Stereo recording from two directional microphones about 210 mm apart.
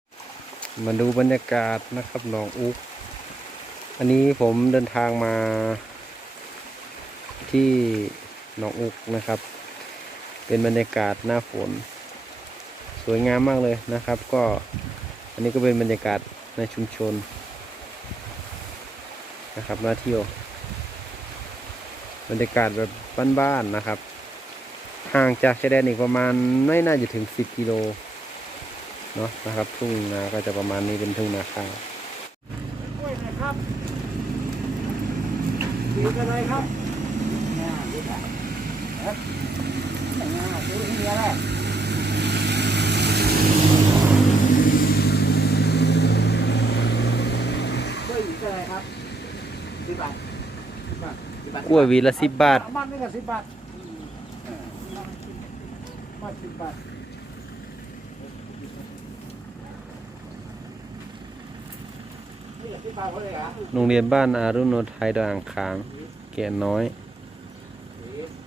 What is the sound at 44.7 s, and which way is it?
Vehicle, 45° left (ahead or behind).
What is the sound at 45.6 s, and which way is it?
Vehicle, 50° left (ahead or behind).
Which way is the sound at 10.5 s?
Centre (ahead or behind).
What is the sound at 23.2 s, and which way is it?
Speech, 10° left (ahead or behind).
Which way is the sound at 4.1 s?
5° left (ahead or behind).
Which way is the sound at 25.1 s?
5° left (ahead or behind).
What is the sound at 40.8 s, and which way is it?
Vehicle, 55° right (ahead or behind).